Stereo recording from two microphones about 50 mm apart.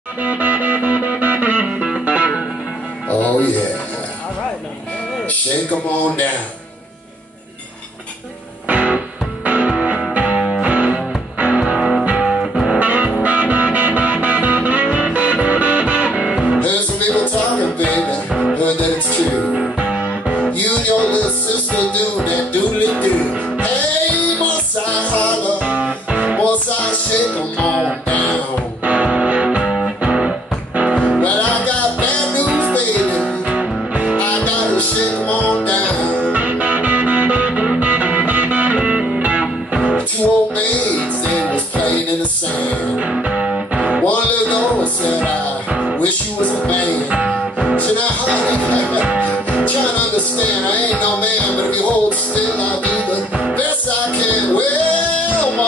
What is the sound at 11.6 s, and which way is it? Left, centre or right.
Music, centre.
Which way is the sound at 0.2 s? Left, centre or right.
Right.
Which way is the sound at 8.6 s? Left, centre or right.
Right.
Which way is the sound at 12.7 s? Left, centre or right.
Right.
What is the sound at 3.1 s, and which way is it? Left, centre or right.
Music, left.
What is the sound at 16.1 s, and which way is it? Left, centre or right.
Music, centre.